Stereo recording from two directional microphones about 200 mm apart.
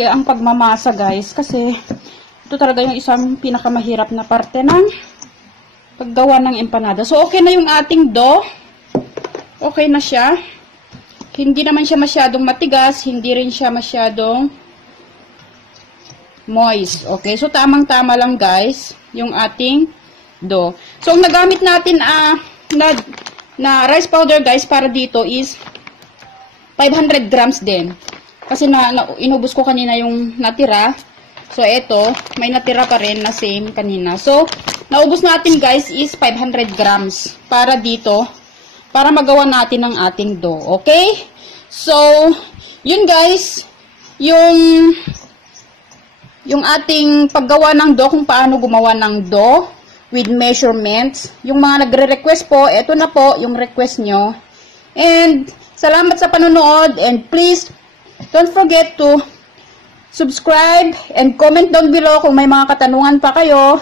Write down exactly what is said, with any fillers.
ang pagmamasa guys, kasi ito talaga yung isang pinakamahirap na parte ng paggawa ng empanada. So okay na yung ating dough. Okay na siya. Hindi naman siya masyadong matigas, hindi rin siya masyadong moist. Okay, so tamang-tama lang guys yung ating dough. So ang nagamit natin uh, na, na rice powder guys para dito is five hundred grams din. Kasi na, na inubos ko kanina yung natira. So ito, may natira pa rin na same kanina. So naubos natin guys is five hundred grams para dito, para magawa natin ang ating dough. Okay? So yun guys, yung yung ating paggawa ng dough, kung paano gumawa ng dough with measurements. Yung mga nagre-request po, ito na po yung request nyo. And salamat sa panonood, and please don't forget to subscribe and comment down below kung may mga katanungan pa kayo.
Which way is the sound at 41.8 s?
25° left (ahead or behind).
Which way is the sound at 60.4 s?
25° left (ahead or behind).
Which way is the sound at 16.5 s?
35° left (ahead or behind).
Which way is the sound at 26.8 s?
35° left (ahead or behind).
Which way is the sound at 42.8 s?
30° left (ahead or behind).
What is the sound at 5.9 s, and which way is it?
A woman's voice, 30° left (ahead or behind).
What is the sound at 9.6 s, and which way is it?
A woman's voice, 40° left (ahead or behind).